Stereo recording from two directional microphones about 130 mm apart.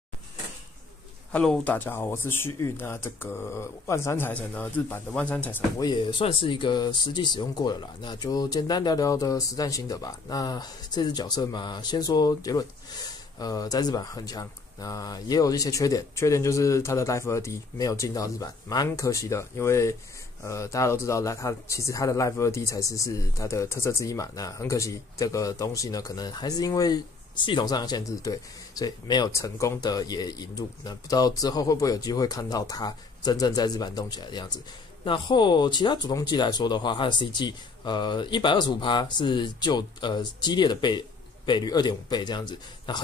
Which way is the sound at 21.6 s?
25° left (ahead or behind).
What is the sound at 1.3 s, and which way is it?
Speech, 5° left (ahead or behind).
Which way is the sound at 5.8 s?
35° left (ahead or behind).